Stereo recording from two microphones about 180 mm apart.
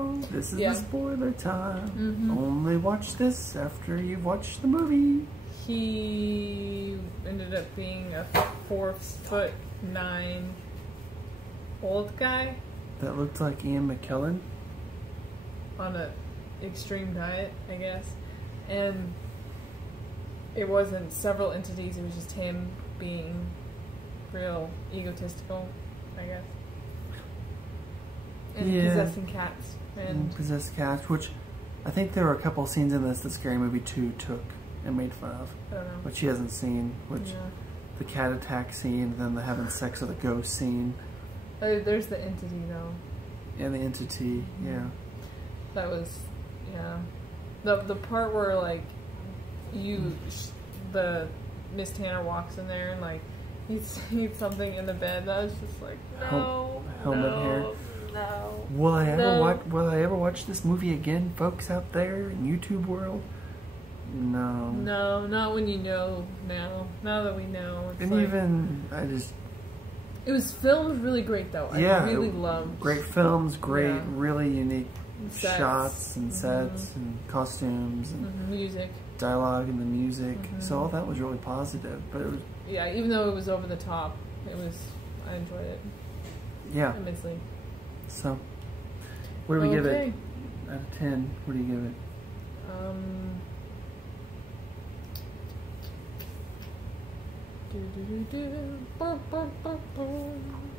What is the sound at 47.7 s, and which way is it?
Speech, 20° left (ahead or behind).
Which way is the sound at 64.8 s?
20° left (ahead or behind).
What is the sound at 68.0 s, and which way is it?
Speech, 15° right (ahead or behind).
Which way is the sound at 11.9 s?
20° left (ahead or behind).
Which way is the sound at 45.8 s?
25° left (ahead or behind).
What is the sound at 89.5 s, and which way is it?
Speech, 10° right (ahead or behind).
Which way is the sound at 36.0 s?
15° right (ahead or behind).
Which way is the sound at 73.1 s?
10° right (ahead or behind).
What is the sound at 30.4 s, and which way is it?
Speech, 15° right (ahead or behind).